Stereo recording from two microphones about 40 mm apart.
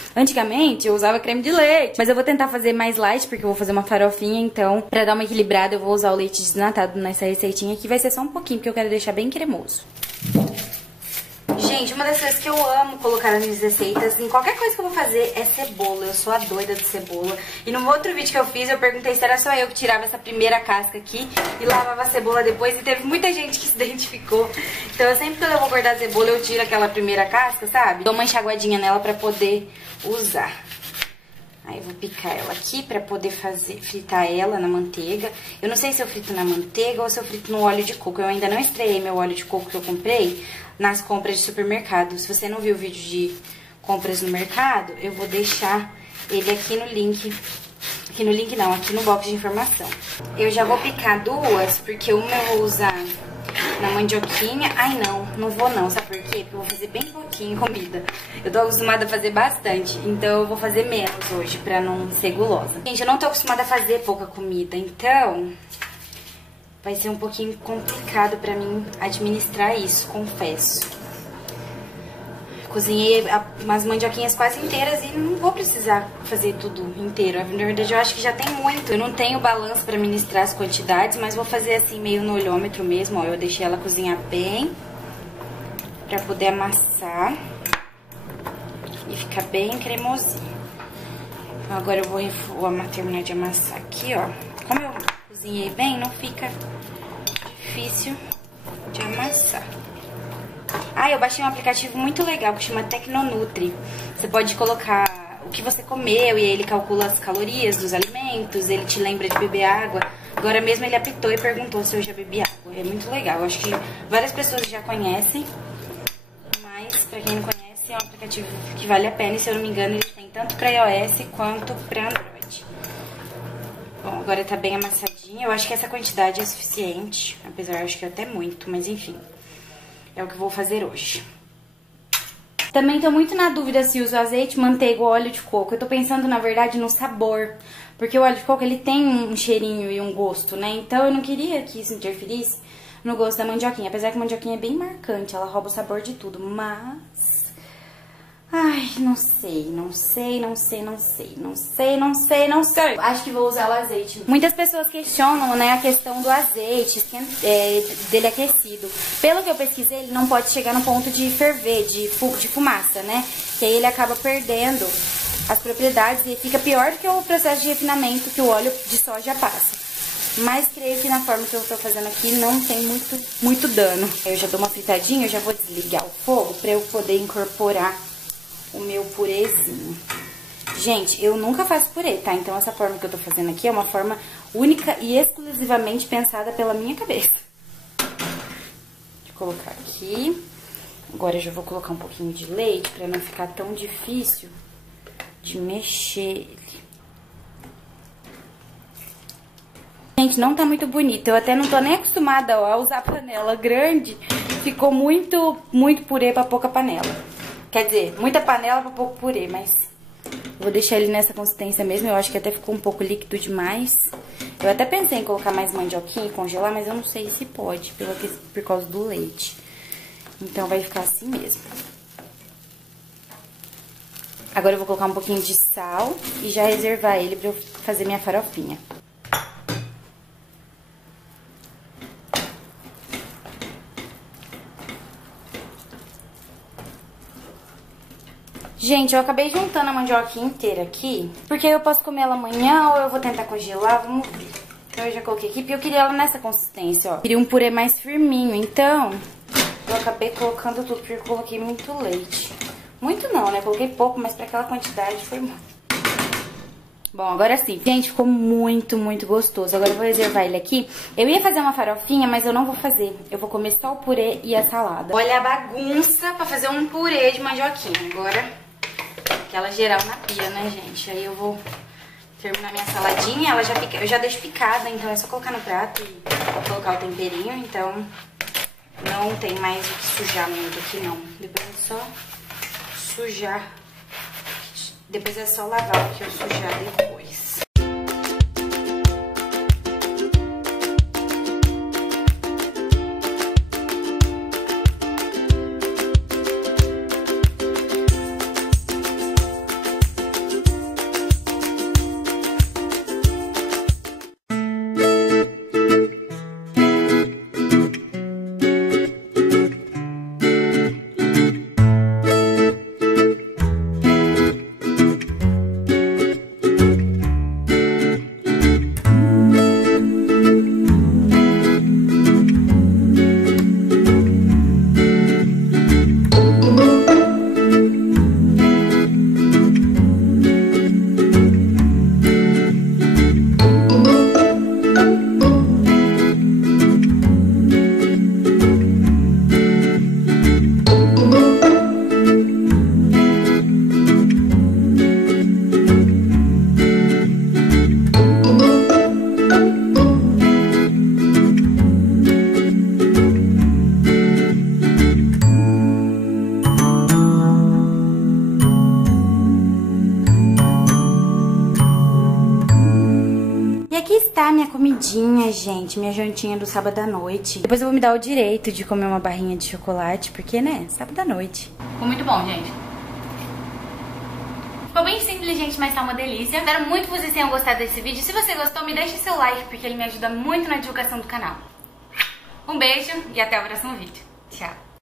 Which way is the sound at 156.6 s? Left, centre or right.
Right.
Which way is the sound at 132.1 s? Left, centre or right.
Centre.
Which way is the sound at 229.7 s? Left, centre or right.
Left.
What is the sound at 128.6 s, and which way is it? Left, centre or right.
Speech, left.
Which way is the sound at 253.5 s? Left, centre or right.
Centre.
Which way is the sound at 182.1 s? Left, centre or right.
Centre.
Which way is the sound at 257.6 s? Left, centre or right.
Right.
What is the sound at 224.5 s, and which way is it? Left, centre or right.
Speech, right.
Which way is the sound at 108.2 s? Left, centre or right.
Centre.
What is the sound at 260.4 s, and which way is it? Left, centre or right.
A woman's voice, right.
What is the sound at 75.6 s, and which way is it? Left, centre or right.
A woman's voice, left.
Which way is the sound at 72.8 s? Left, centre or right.
Left.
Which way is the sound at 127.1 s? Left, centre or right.
Left.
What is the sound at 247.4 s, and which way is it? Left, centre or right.
Speech, right.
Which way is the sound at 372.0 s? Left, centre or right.
Left.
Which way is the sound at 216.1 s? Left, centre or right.
Right.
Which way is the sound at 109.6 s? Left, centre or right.
Left.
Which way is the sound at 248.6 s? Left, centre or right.
Right.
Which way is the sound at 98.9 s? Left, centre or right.
Left.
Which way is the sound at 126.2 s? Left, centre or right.
Centre.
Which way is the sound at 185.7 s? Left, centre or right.
Centre.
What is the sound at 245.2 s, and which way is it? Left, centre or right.
A woman's voice, centre.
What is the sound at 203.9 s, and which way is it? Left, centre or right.
A woman's voice, right.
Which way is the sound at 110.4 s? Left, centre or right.
Left.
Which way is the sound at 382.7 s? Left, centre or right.
Centre.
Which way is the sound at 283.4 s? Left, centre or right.
Centre.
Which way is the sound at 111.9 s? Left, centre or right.
Centre.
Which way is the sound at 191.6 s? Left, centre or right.
Right.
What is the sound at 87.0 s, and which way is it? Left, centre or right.
Dishes, centre.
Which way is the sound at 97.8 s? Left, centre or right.
Left.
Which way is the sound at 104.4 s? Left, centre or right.
Left.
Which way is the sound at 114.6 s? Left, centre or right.
Centre.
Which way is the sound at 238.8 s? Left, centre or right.
Right.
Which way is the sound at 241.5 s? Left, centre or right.
Right.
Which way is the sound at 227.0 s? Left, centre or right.
Right.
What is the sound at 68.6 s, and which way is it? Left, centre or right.
A woman's voice, centre.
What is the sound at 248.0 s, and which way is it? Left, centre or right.
A woman's voice, right.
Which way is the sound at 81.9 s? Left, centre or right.
Centre.